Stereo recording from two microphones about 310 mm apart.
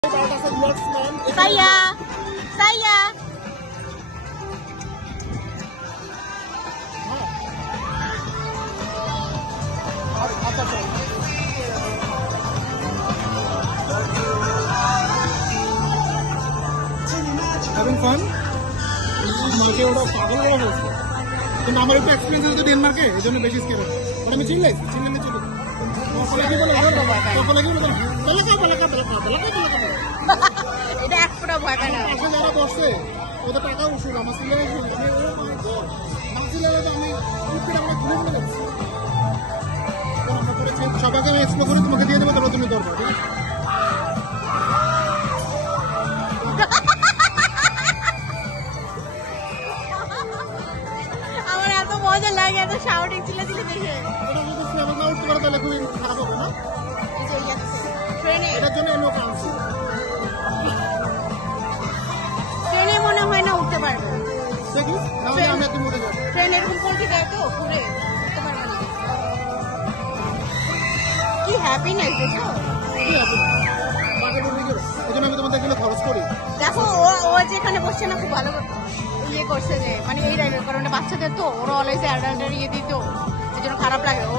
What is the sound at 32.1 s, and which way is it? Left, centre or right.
Speech, right.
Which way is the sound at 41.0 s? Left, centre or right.
Right.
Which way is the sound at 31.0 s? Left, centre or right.
Centre.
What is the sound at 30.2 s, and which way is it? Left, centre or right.
Hubbub, centre.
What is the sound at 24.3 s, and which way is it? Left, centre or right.
Speech, right.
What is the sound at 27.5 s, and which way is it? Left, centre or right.
Speech, centre.